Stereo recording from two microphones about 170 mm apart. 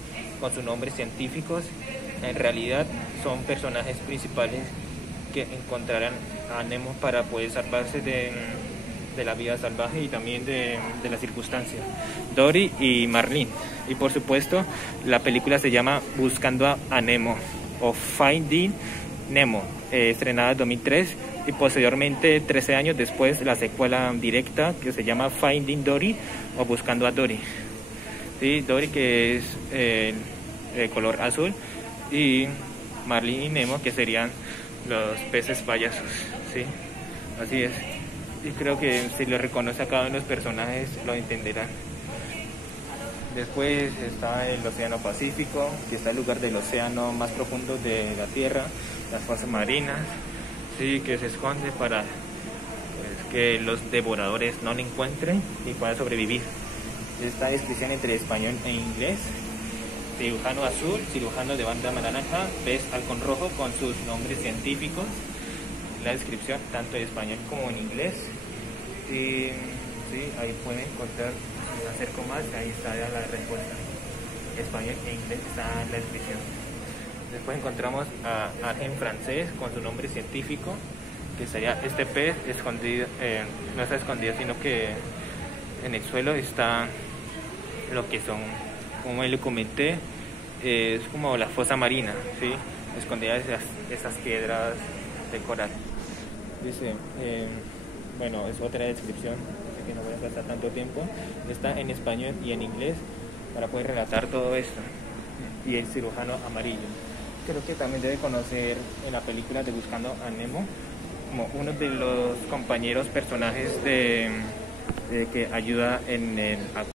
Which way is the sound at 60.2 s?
Centre (ahead or behind).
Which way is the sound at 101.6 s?
35° left (ahead or behind).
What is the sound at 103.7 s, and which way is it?
Speech, 25° left (ahead or behind).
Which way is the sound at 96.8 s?
30° left (ahead or behind).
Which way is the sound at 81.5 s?
Centre (ahead or behind).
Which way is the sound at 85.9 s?
10° left (ahead or behind).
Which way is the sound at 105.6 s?
15° left (ahead or behind).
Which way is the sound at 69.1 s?
15° left (ahead or behind).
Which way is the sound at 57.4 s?
15° left (ahead or behind).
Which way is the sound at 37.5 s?
10° left (ahead or behind).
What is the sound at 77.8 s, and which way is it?
A man's voice, centre (ahead or behind).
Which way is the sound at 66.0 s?
5° left (ahead or behind).